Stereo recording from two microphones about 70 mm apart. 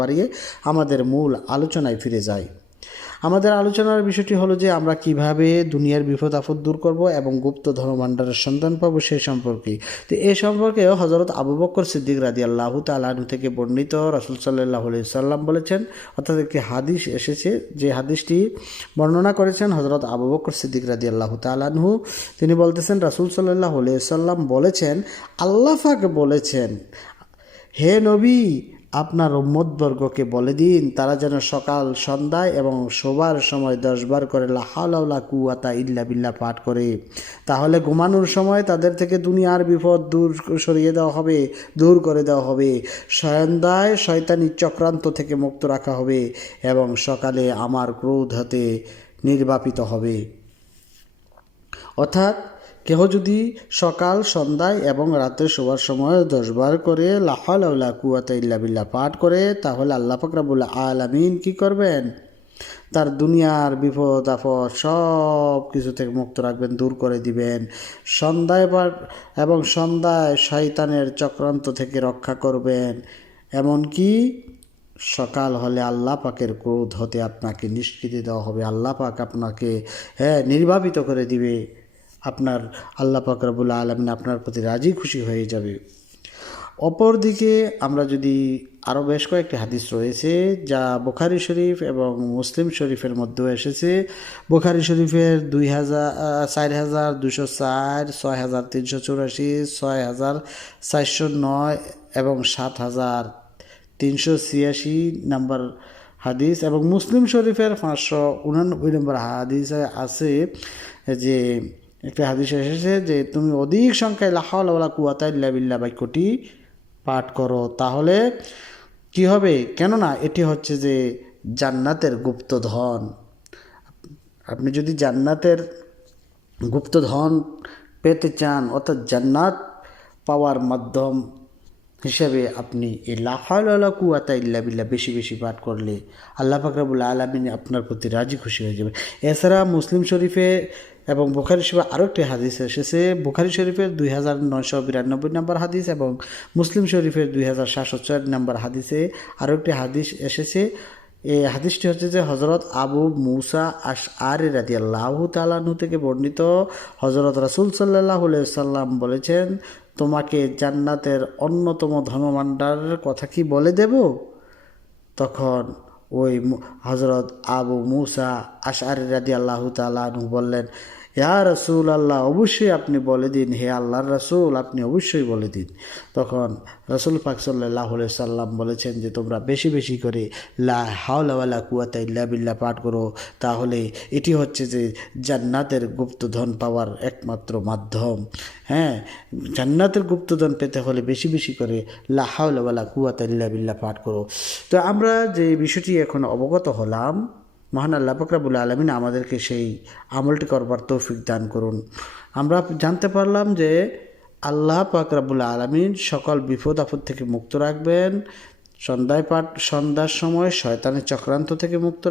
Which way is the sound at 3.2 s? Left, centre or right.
Left.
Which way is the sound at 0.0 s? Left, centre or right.
Left.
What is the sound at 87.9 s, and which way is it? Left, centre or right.
A man's voice, left.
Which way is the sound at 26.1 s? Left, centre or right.
Left.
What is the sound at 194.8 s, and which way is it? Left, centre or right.
Speech, left.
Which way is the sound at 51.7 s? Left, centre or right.
Left.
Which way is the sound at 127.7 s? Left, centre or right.
Left.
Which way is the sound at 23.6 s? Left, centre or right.
Left.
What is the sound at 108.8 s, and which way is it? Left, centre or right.
A man's voice, centre.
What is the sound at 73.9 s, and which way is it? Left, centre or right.
Speech, left.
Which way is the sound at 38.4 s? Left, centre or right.
Left.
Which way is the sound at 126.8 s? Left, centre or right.
Centre.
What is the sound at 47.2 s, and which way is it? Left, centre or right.
Speech, left.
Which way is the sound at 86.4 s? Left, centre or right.
Left.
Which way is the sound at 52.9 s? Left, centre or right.
Left.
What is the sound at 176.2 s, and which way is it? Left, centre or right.
Speech, left.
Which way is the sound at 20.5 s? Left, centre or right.
Left.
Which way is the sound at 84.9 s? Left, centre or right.
Left.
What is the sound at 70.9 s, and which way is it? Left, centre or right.
Speech, left.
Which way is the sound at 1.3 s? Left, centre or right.
Left.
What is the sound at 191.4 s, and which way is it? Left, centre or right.
Speech, centre.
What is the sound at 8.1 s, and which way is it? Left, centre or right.
A man's voice, left.